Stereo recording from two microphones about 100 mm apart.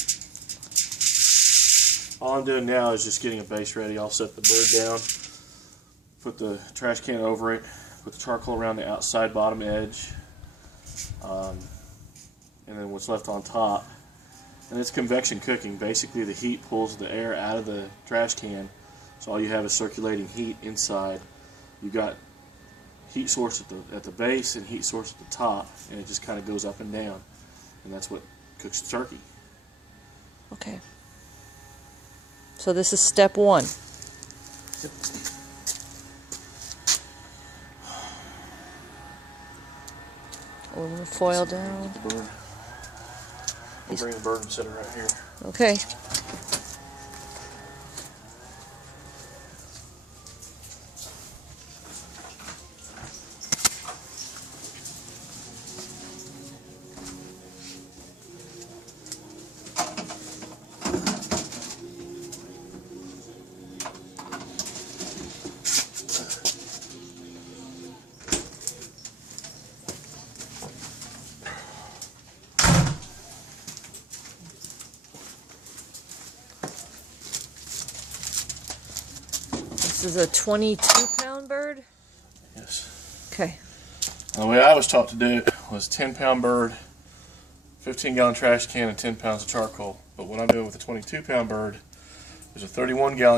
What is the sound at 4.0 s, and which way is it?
Speech, 35° right (ahead or behind).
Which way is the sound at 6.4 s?
30° left (ahead or behind).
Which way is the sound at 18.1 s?
25° left (ahead or behind).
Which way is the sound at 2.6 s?
25° right (ahead or behind).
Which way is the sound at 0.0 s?
10° right (ahead or behind).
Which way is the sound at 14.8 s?
30° left (ahead or behind).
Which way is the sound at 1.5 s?
10° right (ahead or behind).